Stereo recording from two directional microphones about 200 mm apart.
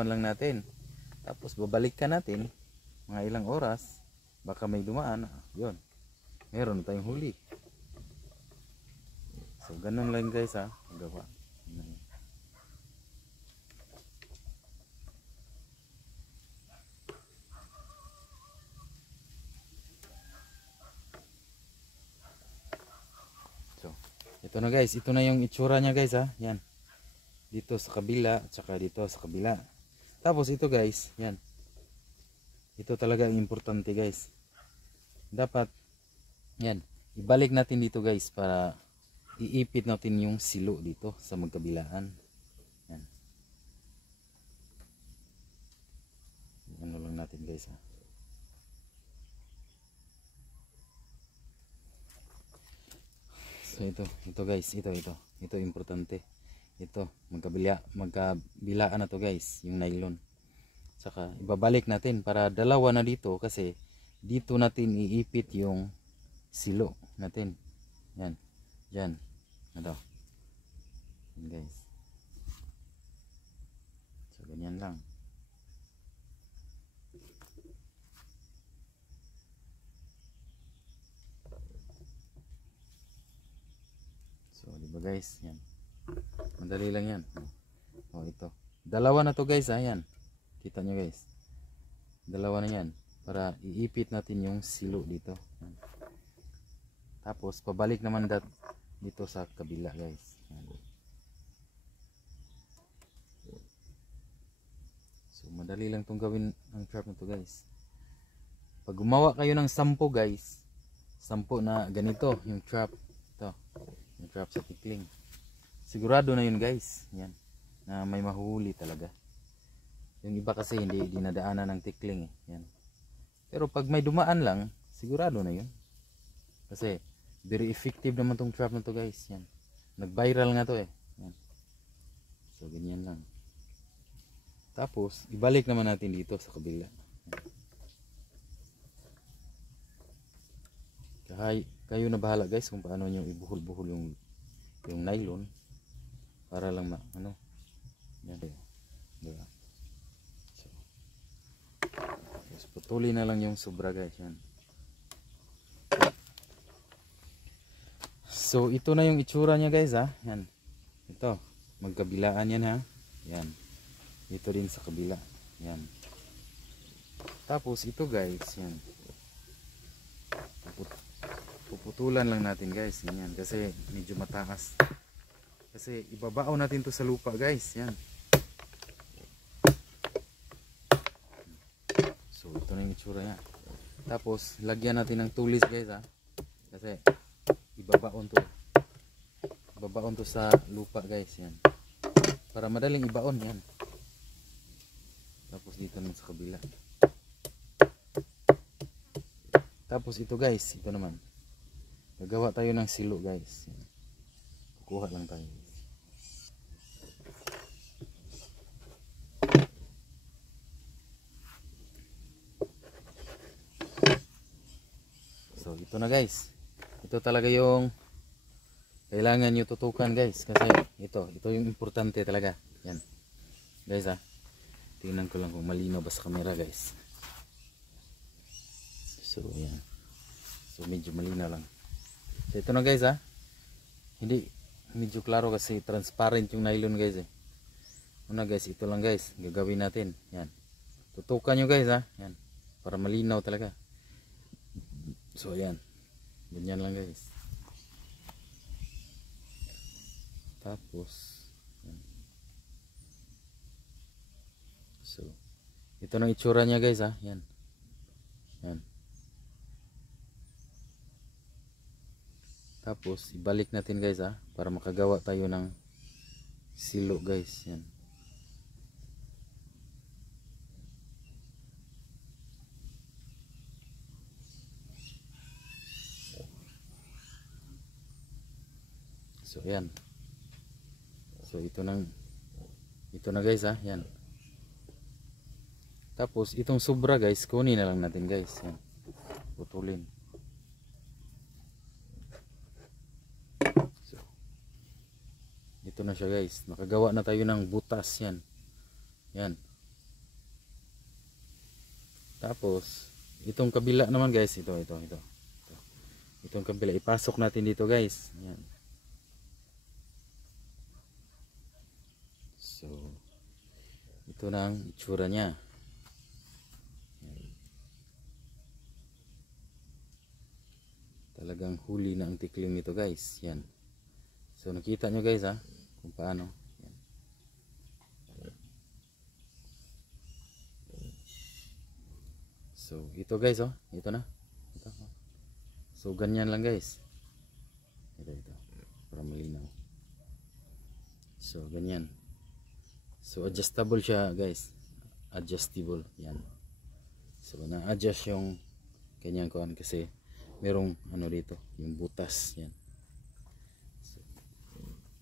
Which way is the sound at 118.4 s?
15° left (ahead or behind).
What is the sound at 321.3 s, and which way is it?
Speech, 25° left (ahead or behind).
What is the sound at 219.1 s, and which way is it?
Speech, 25° left (ahead or behind).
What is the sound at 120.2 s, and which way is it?
Speech, 20° left (ahead or behind).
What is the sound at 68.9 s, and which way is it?
A man's voice, 20° left (ahead or behind).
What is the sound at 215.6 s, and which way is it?
Speech, 15° left (ahead or behind).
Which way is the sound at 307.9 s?
30° left (ahead or behind).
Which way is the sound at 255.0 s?
20° left (ahead or behind).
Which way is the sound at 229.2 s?
30° left (ahead or behind).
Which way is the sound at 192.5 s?
25° left (ahead or behind).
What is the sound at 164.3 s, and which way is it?
Speech, 25° left (ahead or behind).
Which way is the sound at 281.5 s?
20° left (ahead or behind).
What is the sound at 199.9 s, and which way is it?
Speech, 25° left (ahead or behind).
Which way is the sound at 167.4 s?
25° left (ahead or behind).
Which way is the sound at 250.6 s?
25° left (ahead or behind).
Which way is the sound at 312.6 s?
25° left (ahead or behind).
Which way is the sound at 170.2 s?
Centre (ahead or behind).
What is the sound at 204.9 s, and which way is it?
Speech, 20° left (ahead or behind).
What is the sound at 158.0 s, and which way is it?
Speech, 25° left (ahead or behind).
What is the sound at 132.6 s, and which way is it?
Speech, 25° left (ahead or behind).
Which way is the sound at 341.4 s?
30° left (ahead or behind).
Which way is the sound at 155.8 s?
Centre (ahead or behind).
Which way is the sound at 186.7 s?
20° left (ahead or behind).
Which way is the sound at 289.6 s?
20° left (ahead or behind).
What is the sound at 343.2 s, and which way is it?
Speech, 35° left (ahead or behind).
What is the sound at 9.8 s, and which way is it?
Speech, 10° left (ahead or behind).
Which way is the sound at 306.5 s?
25° left (ahead or behind).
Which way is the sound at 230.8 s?
20° left (ahead or behind).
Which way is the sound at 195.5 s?
20° left (ahead or behind).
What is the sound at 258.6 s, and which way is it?
Speech, 25° left (ahead or behind).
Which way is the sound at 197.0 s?
5° left (ahead or behind).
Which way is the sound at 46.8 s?
25° left (ahead or behind).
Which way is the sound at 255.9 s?
20° left (ahead or behind).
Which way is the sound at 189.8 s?
20° left (ahead or behind).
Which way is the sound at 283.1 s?
25° left (ahead or behind).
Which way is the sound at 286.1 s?
25° left (ahead or behind).